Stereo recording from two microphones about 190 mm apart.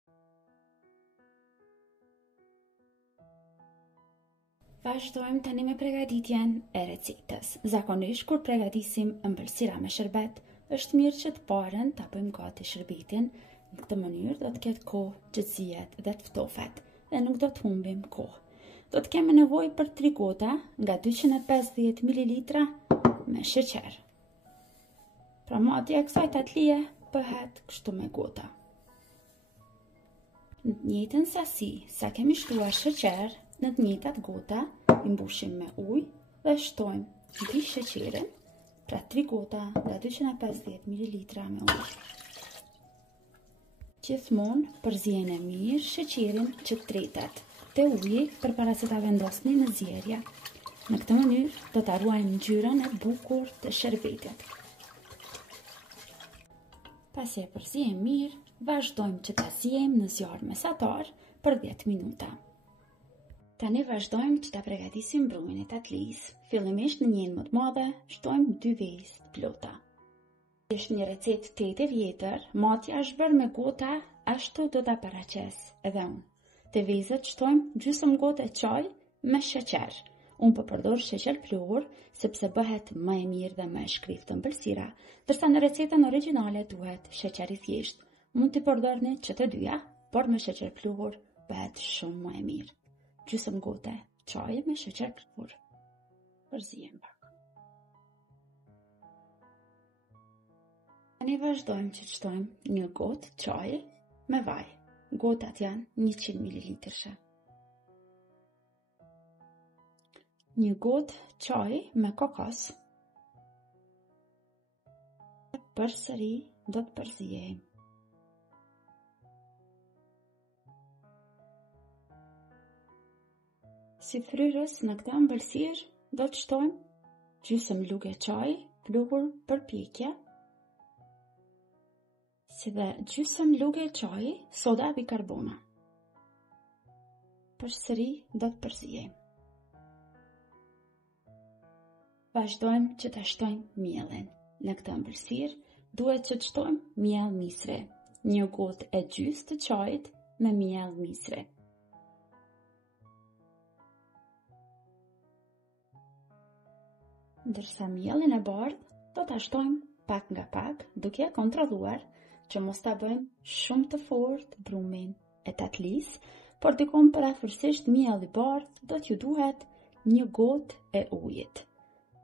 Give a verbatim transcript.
Vazhdojmë tani me përgatitjen e recetës. Zakonisht kur përgatisim ëmbëlsira me sherbet, është mirë që të parën ta bëjmë gati sherbetin. Në këtë mënyrë do të ketë kohë që të zihet dhe të ftofet dhe nuk do të humbim kohë. Do të kemi nevojë për tri gota nga dyqind e pesëdhjetë mililitra me sheqer. Pra matja e kësaj tatlije bëhet kështu me gota. Në të njëjtën sasi sa kemi shtuar sheqer, në të njëjtat gota i mbushim me ujë dhe shtojmë mbi sheqerin, pra tri gota nga dyqind e pesëdhjetë mililitra me ujë. Gjithmonë përzijeni mirë sheqerin që të tretet te uji përpara se ta vendosni në zjerje. Në këtë mënyrë do ta ruajmë ngjyrën e bukur të sherbetit. Pasi e përzijem mirë, vazhdojmë që ta sijejmë në zjarr mesatar për dhjetë minuta. Tani vazhdojmë që ta përgatisim brumin e tatlisë. Fillimisht në një enë më të madhe shtojmë dy vezë të plota. Është një recetë tetë e vjetër, matja është bërë me gota, ashtu do ta paraqes edhe unë. Te vezët shtojmë gjysmë gote çaj me sheqer. Unë po përdor sheqer pluhur sepse bëhet më e mirë dhe më e shkriftë ëmbëlsira, ndërsa në recetën origjinale duhet sheqer i thjeshtë. Mund të përdorni që të dyja, por me sheqer pluhur bëhet shumë më e mirë. Gjysmë gote çaj me sheqer pluhur. Përzijem pak. Tani vazhdojmë që të shtojmë një gotë çaj me vaj. Gotat janë njëqind mililitra. Një gotë çaj me kokos. Përsëri do të përzijejmë. Si fryrës në këtë ëmbëlsirë do të shtojmë gjysmë luge çaj pluhur për pjekje, si dhe gjysmë luge çaj soda bikarbona. Përsëri do të përzijejmë. Vazhdojmë që ta shtojmë miellin. Në këtë ëmbëlsirë duhet që të shtojmë miell misri, një gotë e gjysmë të çajit me miell misri. Ndërsa miellin e bardhë do ta shtojmë pak nga pak, duke e kontrolluar që mos ta bëjmë shumë të fortë brumin e tatlisë, por dikon për afërsisht miell i bardhë do t'ju duhet një gotë e ujit.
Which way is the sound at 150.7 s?
35° right (ahead or behind).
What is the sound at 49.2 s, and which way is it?
Speech, centre (ahead or behind).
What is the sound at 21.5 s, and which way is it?
A woman's voice, 35° right (ahead or behind).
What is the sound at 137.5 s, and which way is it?
A woman's voice, 30° right (ahead or behind).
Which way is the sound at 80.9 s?
Centre (ahead or behind).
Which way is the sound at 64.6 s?
40° right (ahead or behind).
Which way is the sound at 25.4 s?
35° right (ahead or behind).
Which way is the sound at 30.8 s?
35° right (ahead or behind).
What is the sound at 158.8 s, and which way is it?
Music, 35° right (ahead or behind).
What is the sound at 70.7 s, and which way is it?
Speech, 35° right (ahead or behind).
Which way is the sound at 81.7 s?
35° right (ahead or behind).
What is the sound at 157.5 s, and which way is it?
Speech, 35° right (ahead or behind).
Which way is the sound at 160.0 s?
35° right (ahead or behind).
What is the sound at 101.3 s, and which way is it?
Speech, 35° right (ahead or behind).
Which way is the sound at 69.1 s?
35° right (ahead or behind).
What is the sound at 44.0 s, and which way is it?
Speech, 30° right (ahead or behind).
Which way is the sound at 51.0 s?
35° right (ahead or behind).